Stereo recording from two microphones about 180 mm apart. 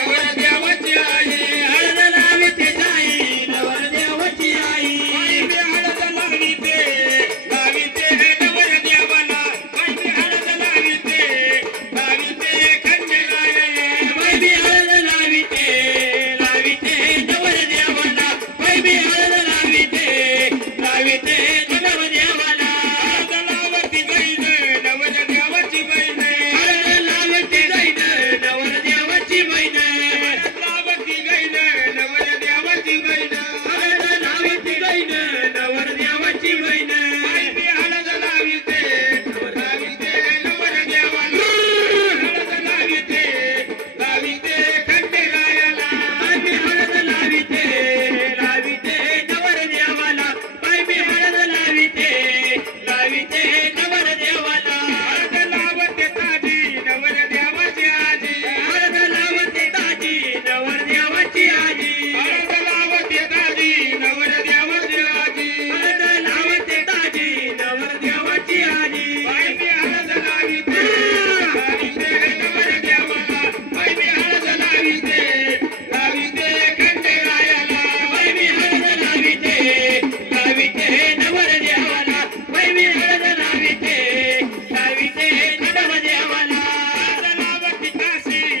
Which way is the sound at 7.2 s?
55° right (ahead or behind).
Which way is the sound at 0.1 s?
60° right (ahead or behind).